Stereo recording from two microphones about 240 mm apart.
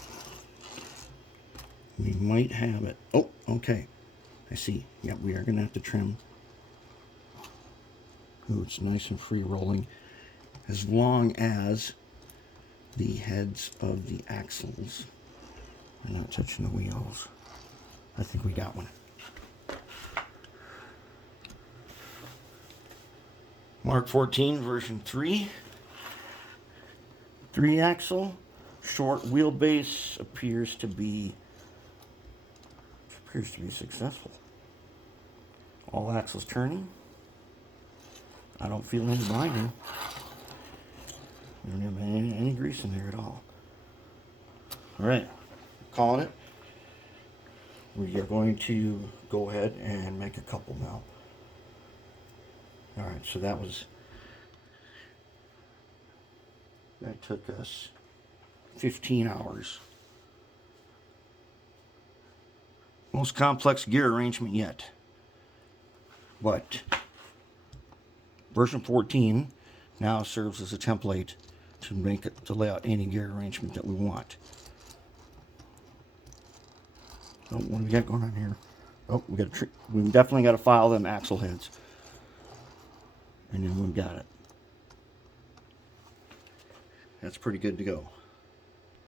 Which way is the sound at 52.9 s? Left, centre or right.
Centre.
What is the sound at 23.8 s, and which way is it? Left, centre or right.
Speech, centre.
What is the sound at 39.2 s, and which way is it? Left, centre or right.
Filing, centre.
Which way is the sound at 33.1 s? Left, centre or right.
Centre.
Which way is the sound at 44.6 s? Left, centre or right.
Centre.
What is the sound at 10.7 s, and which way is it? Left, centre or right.
Speech, left.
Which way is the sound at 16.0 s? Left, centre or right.
Centre.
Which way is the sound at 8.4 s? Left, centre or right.
Centre.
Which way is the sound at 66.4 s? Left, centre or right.
Centre.